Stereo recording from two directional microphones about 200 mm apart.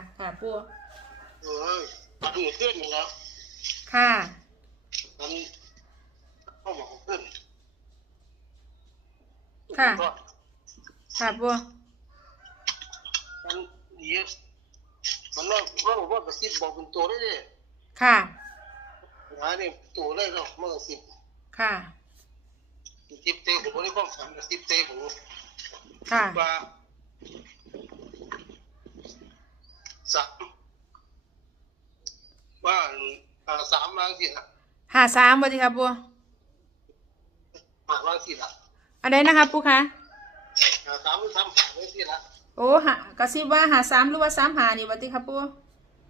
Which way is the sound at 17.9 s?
5° right (ahead or behind).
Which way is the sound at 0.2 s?
30° right (ahead or behind).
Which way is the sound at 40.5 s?
55° right (ahead or behind).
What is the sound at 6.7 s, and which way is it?
A man's voice, 60° right (ahead or behind).